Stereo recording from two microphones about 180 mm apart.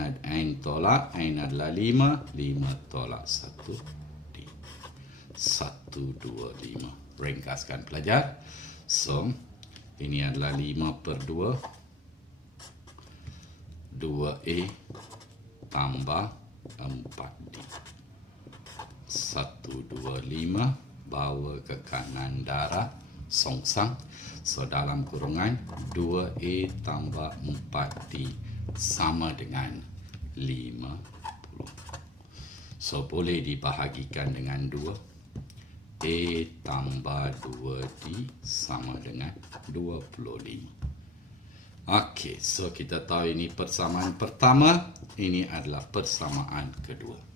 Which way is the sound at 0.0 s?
45° left (ahead or behind).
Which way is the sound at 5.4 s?
45° left (ahead or behind).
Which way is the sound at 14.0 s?
45° left (ahead or behind).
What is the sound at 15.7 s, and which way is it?
A man's voice, 45° left (ahead or behind).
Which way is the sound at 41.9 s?
45° left (ahead or behind).